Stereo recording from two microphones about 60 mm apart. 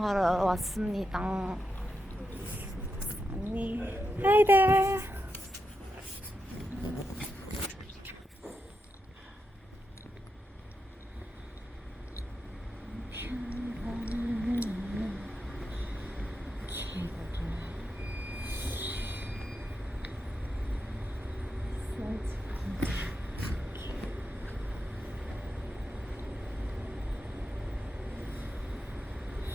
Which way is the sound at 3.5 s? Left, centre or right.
Right.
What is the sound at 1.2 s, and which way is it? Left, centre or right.
Speech, centre.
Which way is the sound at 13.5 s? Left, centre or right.
Right.